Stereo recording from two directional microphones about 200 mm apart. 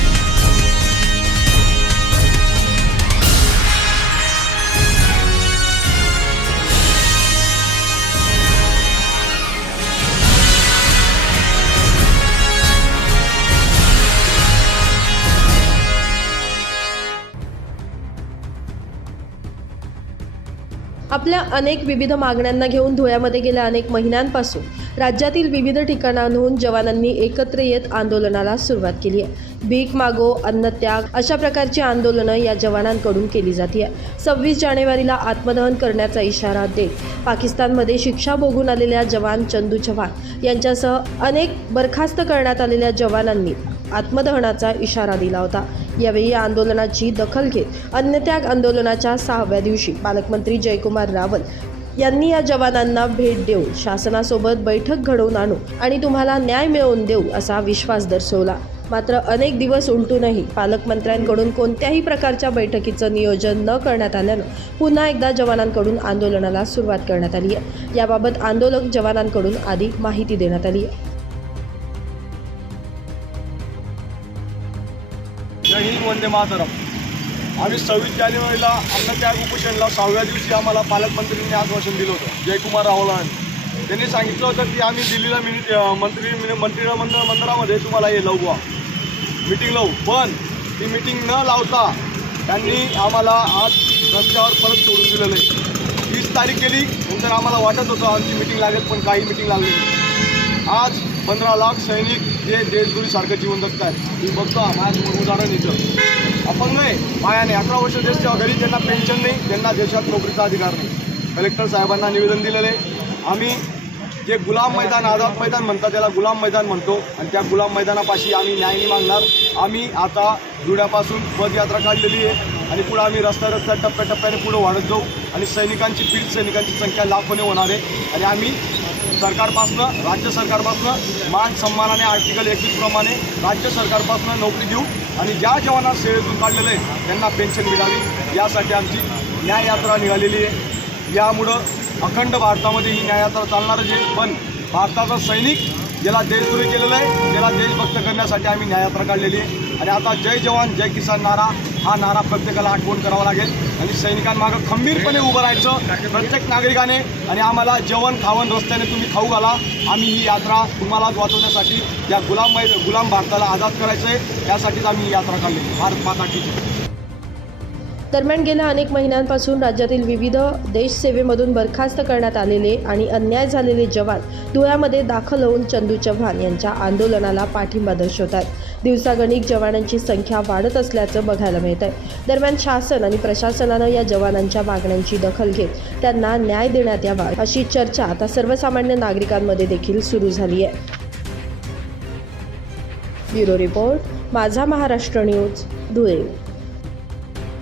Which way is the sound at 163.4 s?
20° left (ahead or behind).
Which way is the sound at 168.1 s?
10° right (ahead or behind).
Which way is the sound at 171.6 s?
10° right (ahead or behind).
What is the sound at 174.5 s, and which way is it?
A woman's voice, 10° right (ahead or behind).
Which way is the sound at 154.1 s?
20° left (ahead or behind).